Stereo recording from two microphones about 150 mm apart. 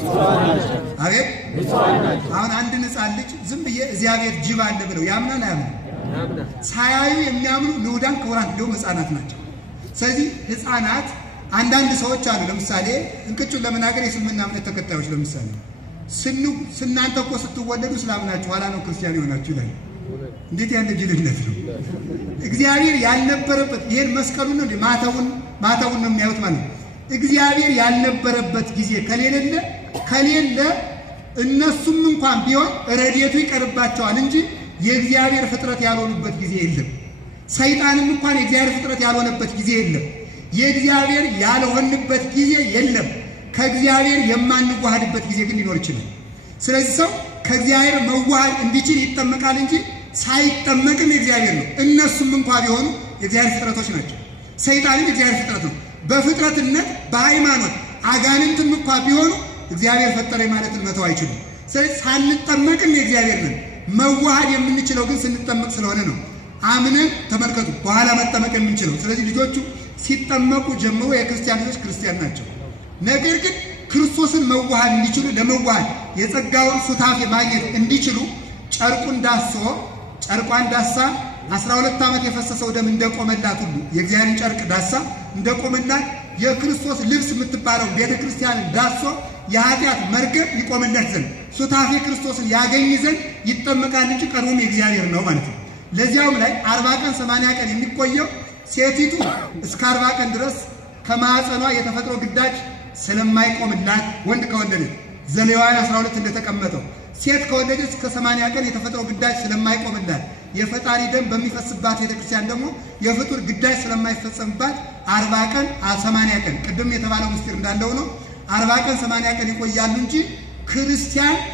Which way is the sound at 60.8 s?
25° right (ahead or behind).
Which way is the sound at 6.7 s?
25° right (ahead or behind).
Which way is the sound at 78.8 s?
25° right (ahead or behind).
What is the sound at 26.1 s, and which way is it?
A man's voice, 25° right (ahead or behind).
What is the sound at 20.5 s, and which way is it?
A man's voice, 25° right (ahead or behind).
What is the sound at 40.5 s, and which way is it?
Speech, 25° right (ahead or behind).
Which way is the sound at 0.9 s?
25° right (ahead or behind).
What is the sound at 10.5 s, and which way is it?
A man's voice, 25° right (ahead or behind).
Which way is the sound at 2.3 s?
25° right (ahead or behind).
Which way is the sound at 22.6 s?
25° right (ahead or behind).